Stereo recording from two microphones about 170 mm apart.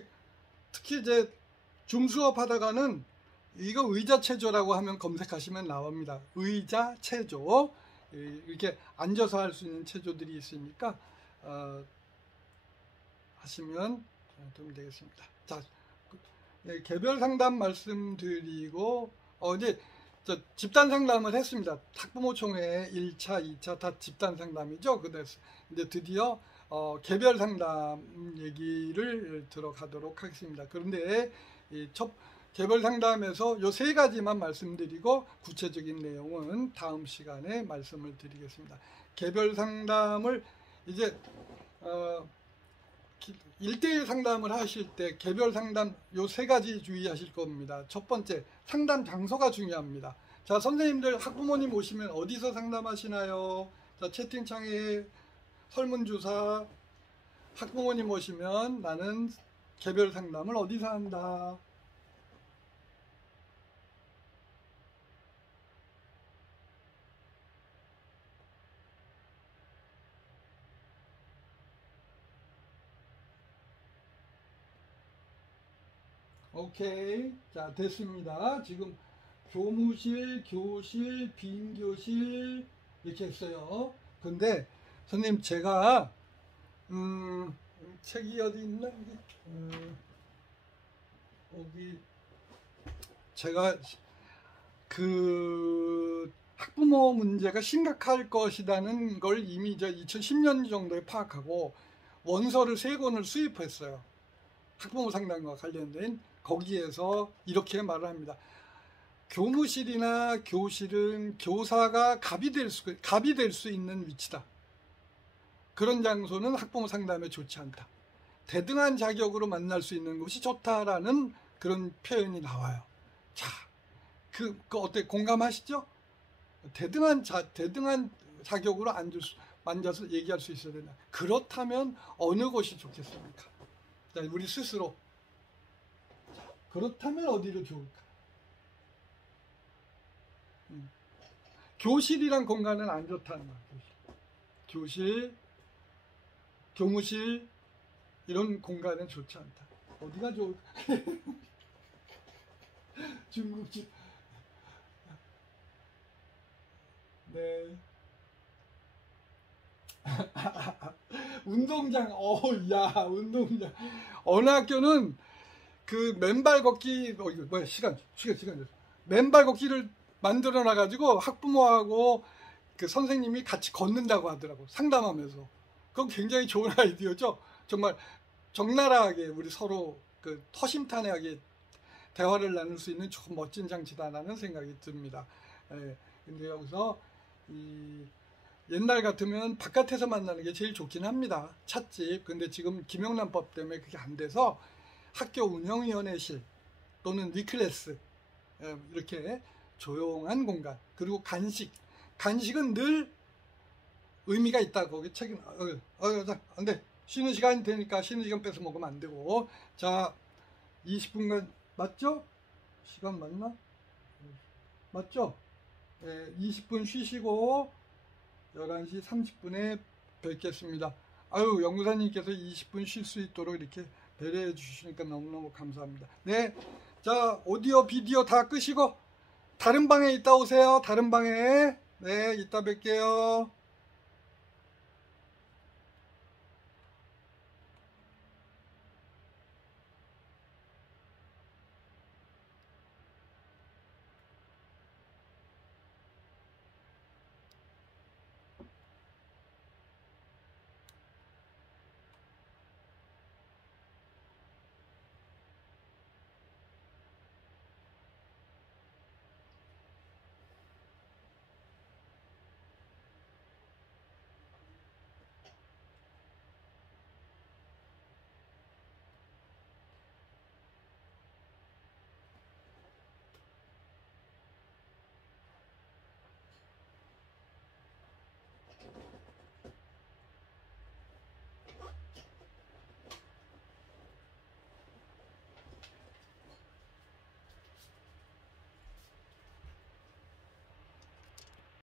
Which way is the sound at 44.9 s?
Centre (ahead or behind).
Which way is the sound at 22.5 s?
Centre (ahead or behind).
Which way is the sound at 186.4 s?
25° left (ahead or behind).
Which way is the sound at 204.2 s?
Centre (ahead or behind).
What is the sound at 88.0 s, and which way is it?
A man's voice, 15° right (ahead or behind).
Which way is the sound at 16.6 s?
10° left (ahead or behind).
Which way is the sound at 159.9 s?
25° left (ahead or behind).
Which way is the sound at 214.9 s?
15° left (ahead or behind).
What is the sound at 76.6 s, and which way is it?
Speech, 35° left (ahead or behind).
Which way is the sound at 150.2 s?
30° left (ahead or behind).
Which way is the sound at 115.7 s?
Centre (ahead or behind).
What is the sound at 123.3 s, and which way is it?
Cough, centre (ahead or behind).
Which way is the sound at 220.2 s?
5° right (ahead or behind).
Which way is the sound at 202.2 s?
Centre (ahead or behind).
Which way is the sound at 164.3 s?
Centre (ahead or behind).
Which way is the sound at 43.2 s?
Centre (ahead or behind).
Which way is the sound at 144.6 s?
5° left (ahead or behind).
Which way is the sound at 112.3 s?
Centre (ahead or behind).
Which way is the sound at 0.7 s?
Centre (ahead or behind).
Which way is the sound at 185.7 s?
10° left (ahead or behind).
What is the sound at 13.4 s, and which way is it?
Speech, centre (ahead or behind).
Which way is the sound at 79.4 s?
35° left (ahead or behind).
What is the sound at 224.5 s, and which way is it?
Speech, centre (ahead or behind).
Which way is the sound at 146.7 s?
5° left (ahead or behind).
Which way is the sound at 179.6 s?
Centre (ahead or behind).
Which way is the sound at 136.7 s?
30° left (ahead or behind).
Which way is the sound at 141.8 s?
5° left (ahead or behind).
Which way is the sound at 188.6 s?
10° left (ahead or behind).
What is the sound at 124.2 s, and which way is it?
Speech, centre (ahead or behind).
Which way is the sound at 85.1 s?
5° right (ahead or behind).